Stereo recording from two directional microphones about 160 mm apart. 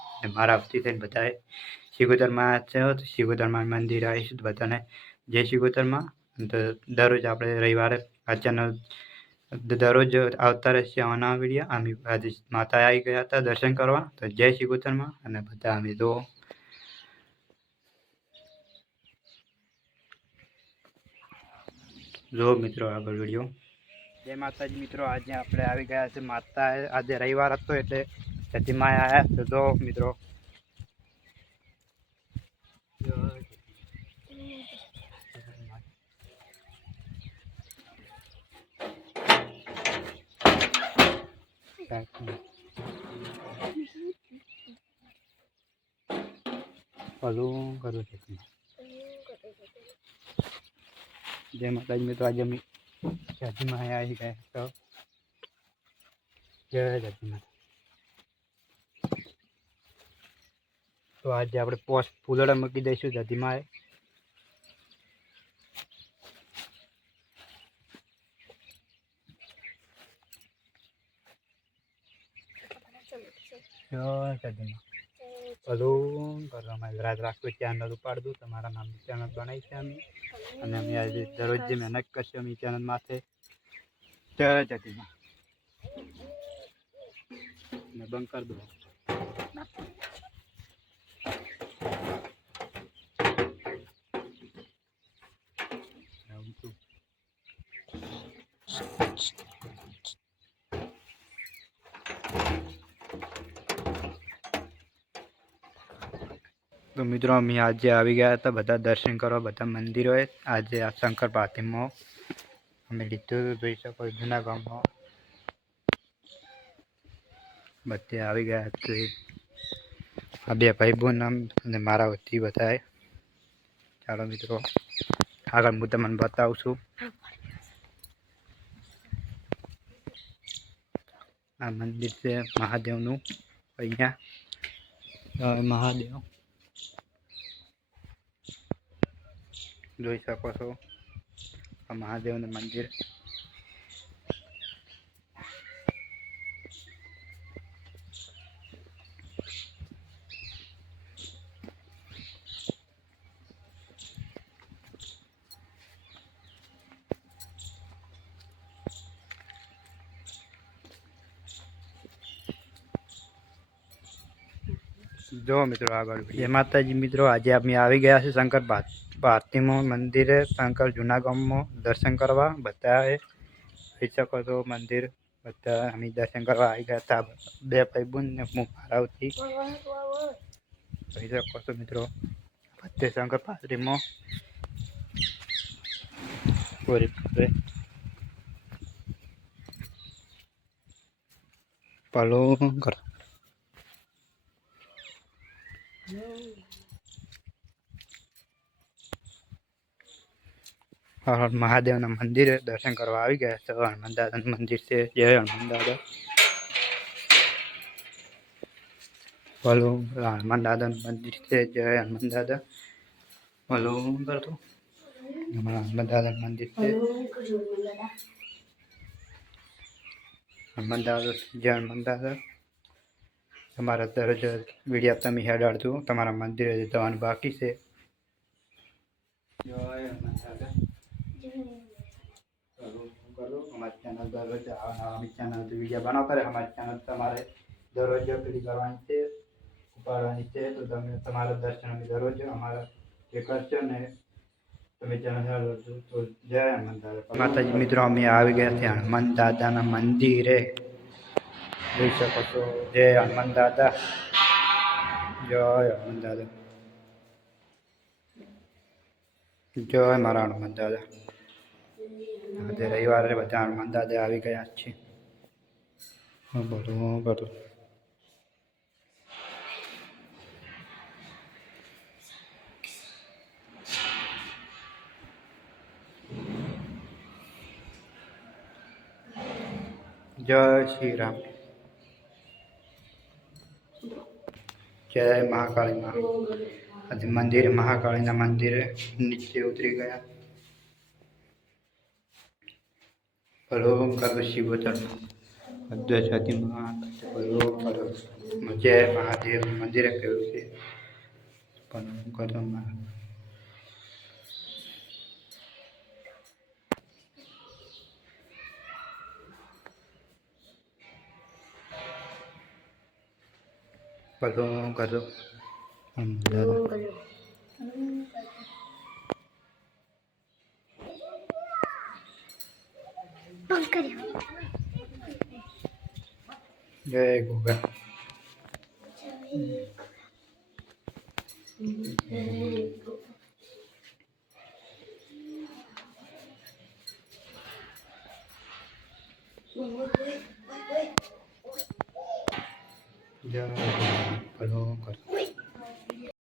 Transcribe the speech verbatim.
ને મારા વતી થઈને બધાએ સિગોતરમાં છે તો સિગોતરમાં મંદિર આવીશું તો બધાને જય સિગોતરમાં. તો દરરોજ આપણે રવિવારે આ ચેનલ દરરોજ આવતા રહેશે આના વિડીયો. અમે આજે માતા આવી ગયા હતા દર્શન કરવા તો જય સિગોતરમાં અને બધા અમે દો જો મિત્રો આગળ વિડીયો. જય માતાજી મિત્રો, આજે આપણે આવી ગયા છે માતા આજે રવિવાર હતો એટલે સતીમાં આવ્યા તો જો મિત્રો ભલું કરું છે. જય માતાજી મિત્રો, આજે અમે સતીમાં આવી ગયા તો જય સતીમાં. તો આજે આપણે પોસ્ટ ફૂલડા મૂકી દઈશું સતીમાં. ભલું કરવામાં રાત રાખવું ચેનલ ઉપાડ દઉં તમારા નામની ચેનલ બનાવી છે અમે અને અમે આજે દરરોજ જે મહેનત કરશે અમે ચેનલ માથે જય સતીમાં ને બંધ કરી દો. તો મિત્રો અમે આજે આવી ગયા હતા બધા દર્શન કરવા બધા મંદિરોએ. આજે આ શંકર પાર્થીમાં અમે લીધું જોઈ શકો જૂના ગામમાં બધે આવી ગયા હતા. આ બે ભાઈ બોન અને મારા વતી બધાએ. ચાલો મિત્રો આગળ હું તમને બતાવું છું. આ મંદિર છે મહાદેવનું. અહીંયા મહાદેવ જોઈ શકો છો. આ મહાદેવનું મંદિર. જો મિત્રો આગળ જય માતાજી મિત્રો, આજે અમે આવી ગયા છે શંકર પાર્થીમાં મંદિરે શંકર જૂના ગામમાં દર્શન કરવા. બધાએ જોઈ શકો છો મંદિર. બધા અમે દર્શન કરવા આવી ગયા હતા બે ભાઈબંધ ને હું મારાવથી જોઈ શકો છો મિત્રો. બધે શંકર પાર્થીમાં પૂરી पालून कर और महादेव ना मंदिर दर्शन करवा आ गया तो हनुमान दादा मंदिर से जय हनुमान दादा बोलो हनुमान दादा मंदिर से जय हनुमान दादा बोलो कर दो हनुमान दादा मंदिर से हनुमान दादा जय हनुमान दादा तमारा तरह वीडियो तमे हेडाड़ो तमारा मंदिर जवान बाकी से जय हनुमान दादा करो हमारे चैनल दररोज हमारे चैनल वीडियो बनाता रहे हमारे चैनल तमारे दररोज क्लिक करवानी है उपाड़वानी है तो तमें तमारा दर्शन में दररोज हमारा ये करशो ने तमें चैनल तो जय हनुमान दादा माता जी मित्रों अमे आई गया थे हनुमान दादा ना मंदिर જોઈ શકો છો जय हनुमान दादा जय हनुमान दादा जय मारा हनुमान दादा आज रविवार बता हनुमान दादा आ गया है बोलो बोलो जय श्री राम जय महाकाली माँ आज मंदिर महाकाली ना मंदिर नीचे उतरी गया प्रलोभ करो शिवोचर अद्वैत माँ प्रलोभ करो जय महादेव मंदिर कहू से प्रलोभ करो माँ प्रलोभ करो जय गोगा जय प्रलोभ करो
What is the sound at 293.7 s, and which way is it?
Speech, 20° left (ahead or behind).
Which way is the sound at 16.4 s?
5° left (ahead or behind).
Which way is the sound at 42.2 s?
15° right (ahead or behind).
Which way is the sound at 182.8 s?
15° left (ahead or behind).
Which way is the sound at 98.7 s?
Centre (ahead or behind).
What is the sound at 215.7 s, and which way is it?
Speech, 30° left (ahead or behind).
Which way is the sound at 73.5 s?
Centre (ahead or behind).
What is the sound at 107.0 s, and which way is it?
Speech, centre (ahead or behind).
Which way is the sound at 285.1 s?
15° left (ahead or behind).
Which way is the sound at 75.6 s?
10° left (ahead or behind).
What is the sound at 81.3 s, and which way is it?
Speech, 30° left (ahead or behind).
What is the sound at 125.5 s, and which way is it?
Speech, 20° left (ahead or behind).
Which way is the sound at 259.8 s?
20° left (ahead or behind).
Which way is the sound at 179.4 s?
35° right (ahead or behind).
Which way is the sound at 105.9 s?
5° right (ahead or behind).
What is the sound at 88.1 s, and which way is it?
Speech, 5° left (ahead or behind).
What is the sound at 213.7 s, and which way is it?
Speech, 30° left (ahead or behind).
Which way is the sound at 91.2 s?
10° right (ahead or behind).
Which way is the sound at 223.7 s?
10° left (ahead or behind).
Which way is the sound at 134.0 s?
15° left (ahead or behind).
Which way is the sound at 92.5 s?
15° right (ahead or behind).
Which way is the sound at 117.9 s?
15° left (ahead or behind).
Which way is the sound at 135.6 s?
60° left (ahead or behind).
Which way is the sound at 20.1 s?
15° left (ahead or behind).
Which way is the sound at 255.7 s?
15° left (ahead or behind).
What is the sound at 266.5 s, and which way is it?
Speech, 45° left (ahead or behind).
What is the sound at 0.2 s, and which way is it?
Speech, 5° left (ahead or behind).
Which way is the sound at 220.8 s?
15° left (ahead or behind).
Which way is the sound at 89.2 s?
15° right (ahead or behind).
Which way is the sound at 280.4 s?
15° left (ahead or behind).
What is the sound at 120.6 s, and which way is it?
Speech, 30° left (ahead or behind).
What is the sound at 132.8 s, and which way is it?
Speech, 25° left (ahead or behind).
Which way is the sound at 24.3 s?
5° right (ahead or behind).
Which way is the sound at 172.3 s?
10° left (ahead or behind).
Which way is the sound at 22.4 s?
5° left (ahead or behind).